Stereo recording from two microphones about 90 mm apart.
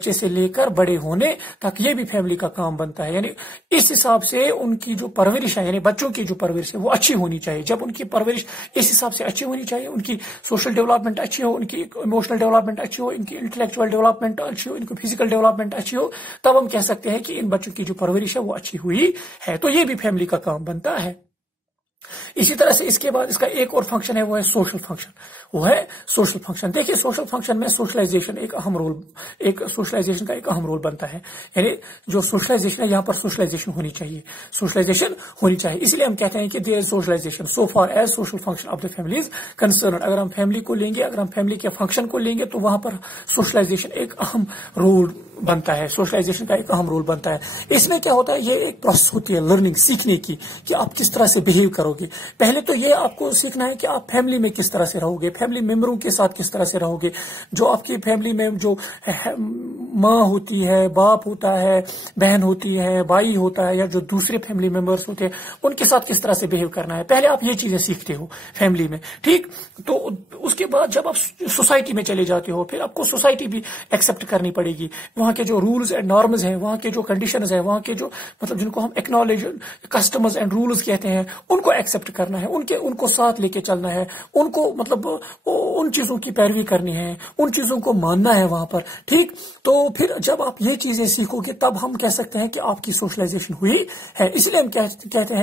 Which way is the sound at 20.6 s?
15° left (ahead or behind).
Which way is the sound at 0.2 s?
20° left (ahead or behind).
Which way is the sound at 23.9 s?
15° left (ahead or behind).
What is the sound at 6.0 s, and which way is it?
Speech, 20° left (ahead or behind).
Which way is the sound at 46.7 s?
35° left (ahead or behind).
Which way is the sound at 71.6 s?
5° left (ahead or behind).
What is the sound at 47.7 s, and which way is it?
Speech, 30° left (ahead or behind).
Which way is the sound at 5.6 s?
10° left (ahead or behind).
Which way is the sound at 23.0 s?
15° left (ahead or behind).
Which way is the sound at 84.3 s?
35° left (ahead or behind).